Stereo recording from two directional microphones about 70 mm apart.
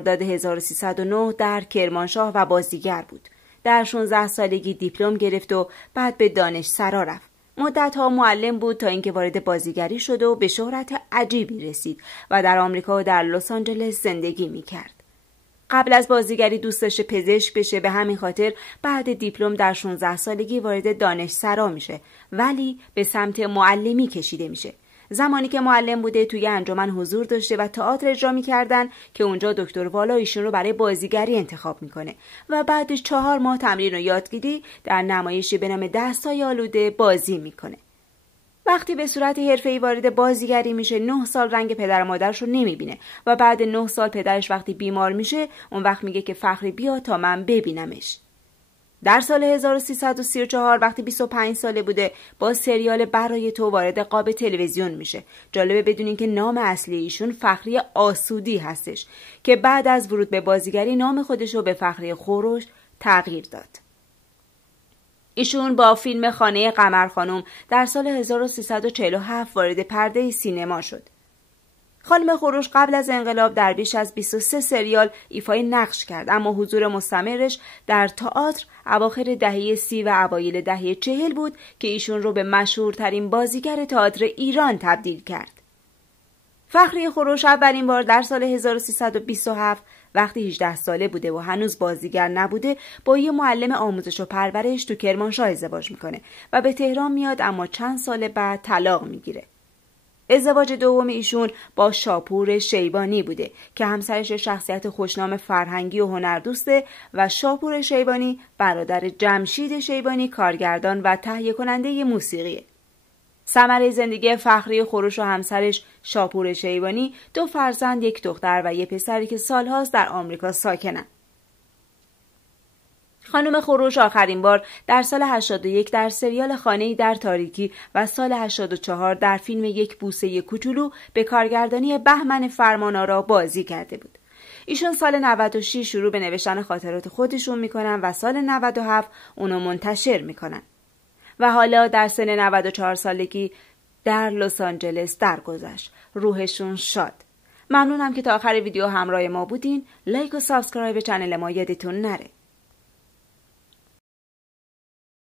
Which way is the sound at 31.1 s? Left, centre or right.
Left.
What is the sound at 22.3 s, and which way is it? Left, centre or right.
A woman's voice, left.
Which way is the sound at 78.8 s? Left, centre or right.
Left.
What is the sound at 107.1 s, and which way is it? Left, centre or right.
A woman's voice, centre.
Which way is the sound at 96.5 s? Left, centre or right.
Left.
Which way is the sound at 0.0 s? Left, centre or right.
Left.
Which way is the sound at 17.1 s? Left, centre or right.
Left.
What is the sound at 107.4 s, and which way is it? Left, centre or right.
Speech, left.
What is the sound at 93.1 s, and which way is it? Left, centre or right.
A woman's voice, left.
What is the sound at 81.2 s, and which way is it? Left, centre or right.
A woman's voice, left.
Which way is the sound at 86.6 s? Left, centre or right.
Left.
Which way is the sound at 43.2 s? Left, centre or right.
Left.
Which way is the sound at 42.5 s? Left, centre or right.
Left.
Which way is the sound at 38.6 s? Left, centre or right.
Left.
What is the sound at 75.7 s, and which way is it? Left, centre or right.
A woman's voice, left.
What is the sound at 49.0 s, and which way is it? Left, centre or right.
Speech, left.